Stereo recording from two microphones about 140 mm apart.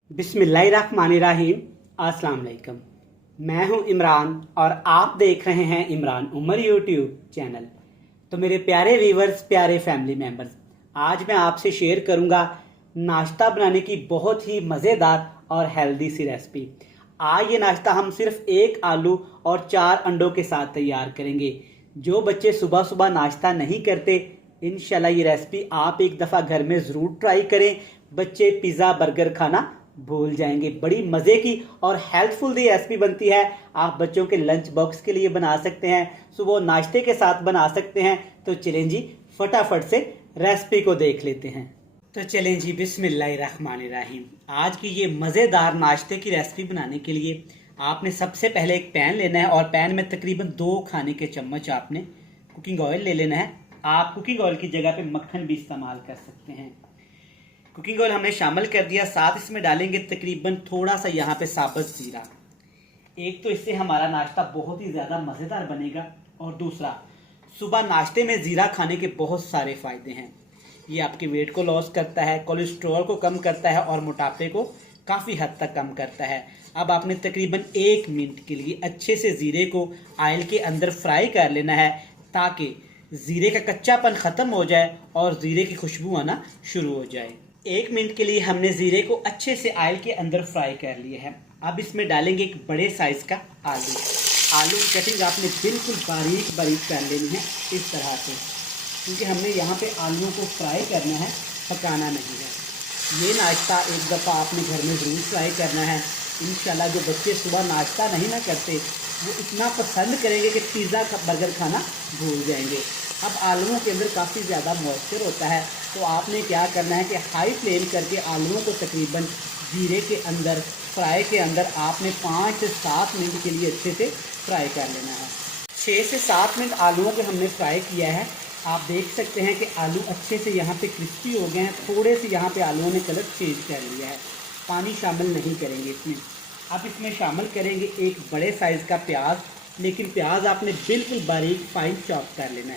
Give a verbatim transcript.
बिस्मिल्लाहिर्रहमानिर्रहीम। अस्सलाम वालेकुम। मैं हूं इमरान और आप देख रहे हैं इमरान उमर यूट्यूब चैनल। तो मेरे प्यारे व्यूवर्स, प्यारे फैमिली मेंबर्स, आज मैं आपसे शेयर करूंगा नाश्ता बनाने की बहुत ही मज़ेदार और हेल्दी सी रेसिपी। आज ये नाश्ता हम सिर्फ एक आलू और चार अंडों के साथ तैयार करेंगे। जो बच्चे सुबह सुबह नाश्ता नहीं करते, इंशाल्लाह ये रेसिपी आप एक दफ़ा घर में ज़रूर ट्राई करें। बच्चे पिज़्ज़ा बर्गर खाना भूल जाएंगे। बड़ी मज़े की और हेल्थफुल दी रेसिपी बनती है। आप बच्चों के लंच बॉक्स के लिए बना सकते हैं, सुबह नाश्ते के साथ बना सकते हैं। तो चलें जी, फटाफट से रेसिपी को देख लेते हैं। तो चलें जी, बिस्मिल्लाहिर्रहमानिर्रहीम। आज की ये मज़ेदार नाश्ते की रेसिपी बनाने के लिए आपने सबसे पहले एक पैन लेना है और पैन में तकरीबन दो खाने के चम्मच आपने कुकिंग ऑयल ले लेना है। आप कुकिंग ऑयल की जगह पे मक्खन भी इस्तेमाल कर सकते हैं। कुकिंग ऑयल हमने शामिल कर दिया, साथ इसमें डालेंगे तकरीबन थोड़ा सा यहाँ पे साबुत जीरा। एक तो इससे हमारा नाश्ता बहुत ही ज़्यादा मज़ेदार बनेगा और दूसरा सुबह नाश्ते में ज़ीरा खाने के बहुत सारे फ़ायदे हैं। ये आपके वेट को लॉस करता है, कोलेस्ट्रॉल को कम करता है और मोटापे को काफ़ी हद तक कम करता है। अब आपने तकरीबन एक मिनट के लिए अच्छे से ज़ीरे को ऑयल के अंदर फ्राई कर लेना है ताकि ज़ीरे का कच्चापन ख़त्म हो जाए और ज़ीरे की खुशबू आना शुरू हो जाए। एक मिनट के लिए हमने ज़ीरे को अच्छे से ऑयल के अंदर फ्राई कर लिया है। अब इसमें डालेंगे एक बड़े साइज़ का आलू। आलू की कटिंग आपने बिल्कुल बारीक बारीक कर लेनी है इस तरह से, क्योंकि हमने यहाँ पे आलूओं को फ्राई करना है, पकाना नहीं है। ये नाश्ता एक दफ़ा आपने घर में ज़रूर ट्राई करना है। इंशाल्लाह जो बच्चे सुबह नाश्ता नहीं ना करते वो इतना पसंद करेंगे कि पिज़्ज़ा का बर्गर खाना भूल जाएंगे। अब आलूओं के अंदर काफ़ी ज़्यादा मॉइस्चर होता है, तो आपने क्या करना है कि हाई फ्लेम करके आलूओं को तकरीबन जीरे के अंदर फ्राई के अंदर आपने पाँच से सात मिनट के लिए अच्छे से फ्राई कर लेना है। छः से सात मिनट आलूओं को हमने फ्राई किया है। आप देख सकते हैं कि आलू अच्छे से यहाँ पे क्रिस्पी हो गए हैं। थोड़े से यहाँ पे आलूओं ने कलर चेंज कर लिया है। पानी शामिल नहीं करेंगे इसमें। अब इसमें शामिल करेंगे एक बड़े साइज़ का प्याज, लेकिन प्याज आपने बिल्कुल बारीक फाइन चॉप कर लेना है।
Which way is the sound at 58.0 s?
45° left (ahead or behind).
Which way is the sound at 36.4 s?
30° left (ahead or behind).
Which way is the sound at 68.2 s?
60° left (ahead or behind).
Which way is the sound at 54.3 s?
50° left (ahead or behind).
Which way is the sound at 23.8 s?
30° left (ahead or behind).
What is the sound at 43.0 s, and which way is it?
Speech, 55° left (ahead or behind).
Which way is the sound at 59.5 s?
60° left (ahead or behind).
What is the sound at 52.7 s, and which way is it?
Speech, 55° left (ahead or behind).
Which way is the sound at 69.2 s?
45° left (ahead or behind).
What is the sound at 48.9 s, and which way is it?
Speech, 50° left (ahead or behind).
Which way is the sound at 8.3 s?
30° left (ahead or behind).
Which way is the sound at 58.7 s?
80° left.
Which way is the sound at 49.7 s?
65° left (ahead or behind).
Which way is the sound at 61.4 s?
35° left (ahead or behind).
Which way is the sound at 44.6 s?
35° left (ahead or behind).